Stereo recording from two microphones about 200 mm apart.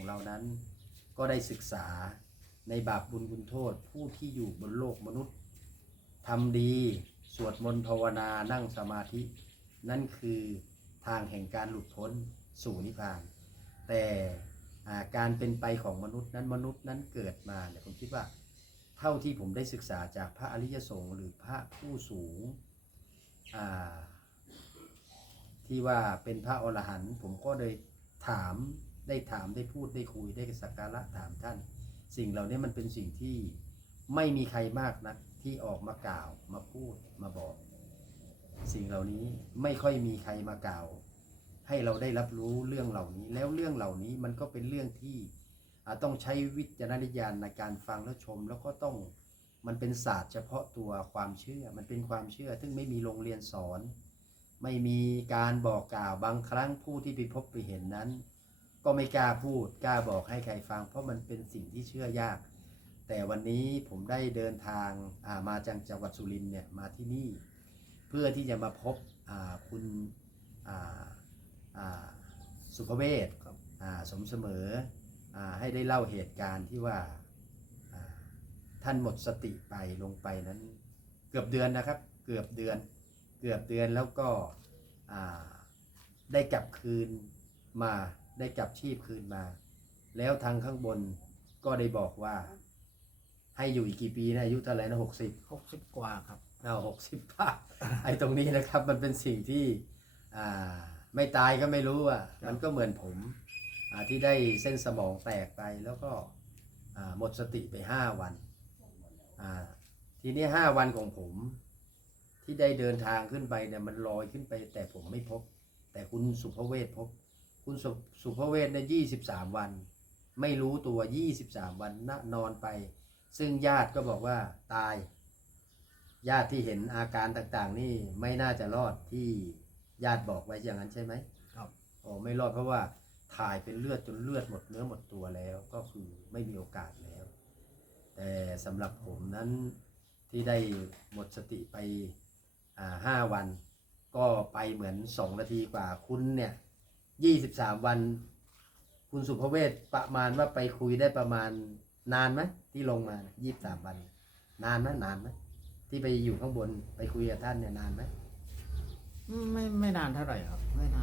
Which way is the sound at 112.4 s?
15° right (ahead or behind).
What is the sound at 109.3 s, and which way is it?
Speech, 15° right (ahead or behind).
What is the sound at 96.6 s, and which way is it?
Speech, 15° right (ahead or behind).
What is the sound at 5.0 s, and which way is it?
A man's voice, 15° right (ahead or behind).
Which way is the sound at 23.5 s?
15° right (ahead or behind).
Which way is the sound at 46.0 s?
15° right (ahead or behind).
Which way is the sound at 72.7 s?
15° right (ahead or behind).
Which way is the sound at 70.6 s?
15° right (ahead or behind).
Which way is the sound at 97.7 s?
10° left (ahead or behind).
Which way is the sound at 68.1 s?
15° right (ahead or behind).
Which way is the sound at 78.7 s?
15° right (ahead or behind).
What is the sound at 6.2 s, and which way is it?
A man's voice, 15° right (ahead or behind).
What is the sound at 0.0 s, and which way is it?
A man's voice, 15° right (ahead or behind).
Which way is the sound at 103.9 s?
15° right (ahead or behind).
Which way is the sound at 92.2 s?
15° right (ahead or behind).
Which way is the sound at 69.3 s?
15° right (ahead or behind).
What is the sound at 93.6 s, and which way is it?
Speech, 15° right (ahead or behind).